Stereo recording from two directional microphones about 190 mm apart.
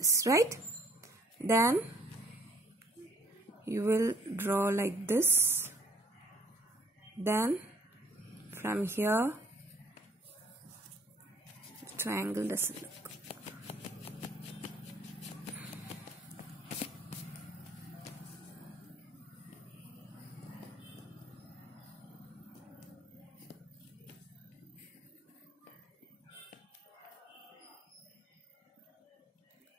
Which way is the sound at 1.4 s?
15° right (ahead or behind).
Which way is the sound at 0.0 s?
15° right (ahead or behind).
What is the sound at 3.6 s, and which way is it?
Speech, 15° right (ahead or behind).